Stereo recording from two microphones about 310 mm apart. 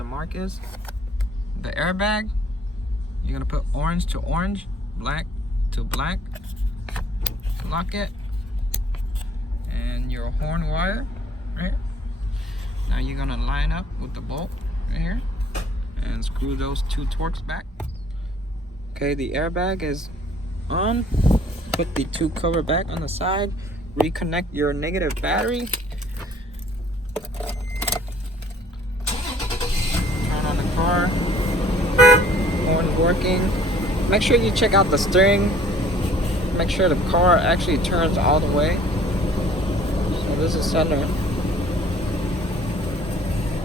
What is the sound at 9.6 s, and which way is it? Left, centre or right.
Vehicle, centre.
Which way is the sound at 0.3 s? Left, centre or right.
Centre.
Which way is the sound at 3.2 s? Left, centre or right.
Centre.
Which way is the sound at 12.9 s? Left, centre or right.
Centre.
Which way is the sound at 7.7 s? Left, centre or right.
Centre.